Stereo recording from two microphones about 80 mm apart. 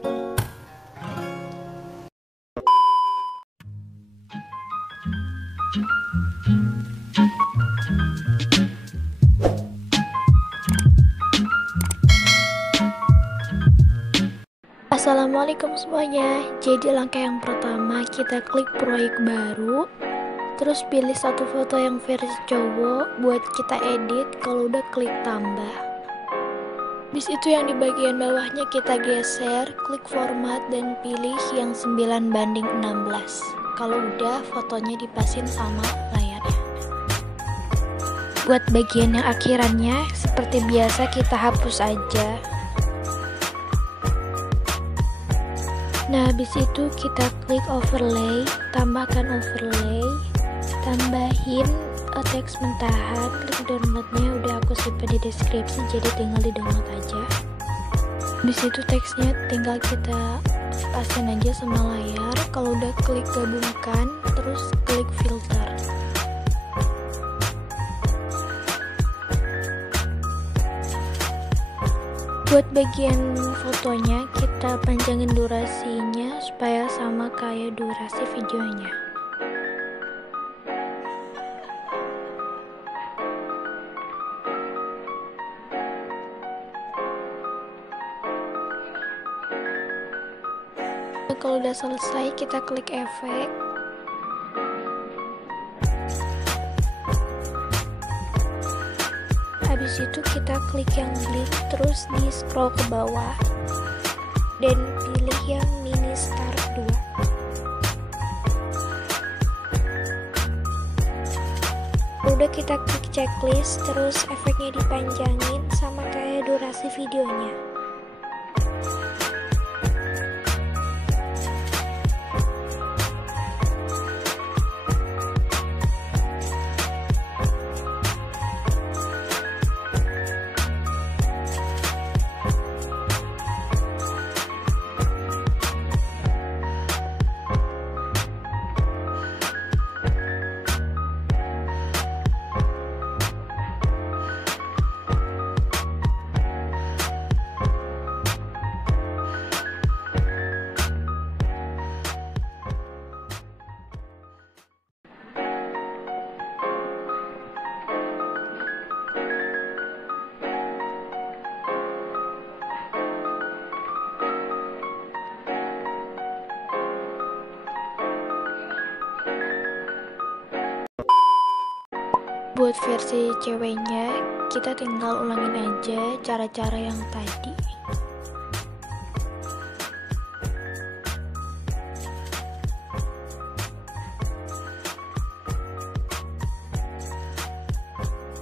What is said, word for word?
Assalamualaikum semuanya. Jadi langkah yang pertama, kita klik proyek baru, terus pilih satu foto yang versi cowok buat kita edit. Kalau udah, klik tambah. Habis itu yang di bagian bawahnya kita geser, klik format dan pilih yang sembilan banding enam belas. Kalau udah, fotonya dipasin sama layarnya. Buat bagian yang akhirannya, seperti biasa kita hapus aja. Nah, habis itu kita klik overlay, tambahkan overlay, tambahin teks mentahan, link downloadnya udah aku simpan di deskripsi, jadi tinggal di download aja. Habis itu teksnya tinggal kita pasin aja sama layar. Kalau udah, klik gabungkan, terus klik filter. Buat bagian fotonya, kita panjangin durasinya supaya sama kayak durasi videonya. Kalau udah selesai, kita klik efek. Habis itu kita klik yang blink, terus di scroll ke bawah dan pilih yang mini star dua. Udah, kita klik checklist, terus efeknya dipanjangin sama kayak durasi videonya. Buat versi ceweknya, kita tinggal ulangin aja cara-cara yang tadi.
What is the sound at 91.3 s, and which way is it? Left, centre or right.
Music, centre.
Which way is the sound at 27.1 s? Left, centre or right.
Centre.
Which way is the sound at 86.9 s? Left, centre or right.
Right.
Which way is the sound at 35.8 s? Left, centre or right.
Centre.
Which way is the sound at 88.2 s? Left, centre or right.
Left.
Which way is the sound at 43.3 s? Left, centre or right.
Centre.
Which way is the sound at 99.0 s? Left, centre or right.
Centre.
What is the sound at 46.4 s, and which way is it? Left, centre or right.
Speech, centre.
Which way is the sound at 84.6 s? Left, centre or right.
Right.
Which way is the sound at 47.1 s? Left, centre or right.
Centre.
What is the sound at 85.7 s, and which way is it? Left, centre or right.
Music, left.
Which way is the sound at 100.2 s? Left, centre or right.
Centre.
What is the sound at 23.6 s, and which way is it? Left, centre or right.
Speech, centre.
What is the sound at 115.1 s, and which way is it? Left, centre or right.
Music, centre.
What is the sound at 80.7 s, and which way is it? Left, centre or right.
Music, left.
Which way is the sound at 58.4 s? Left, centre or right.
Centre.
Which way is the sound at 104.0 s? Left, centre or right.
Centre.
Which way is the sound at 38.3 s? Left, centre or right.
Centre.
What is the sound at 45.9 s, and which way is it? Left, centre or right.
Music, centre.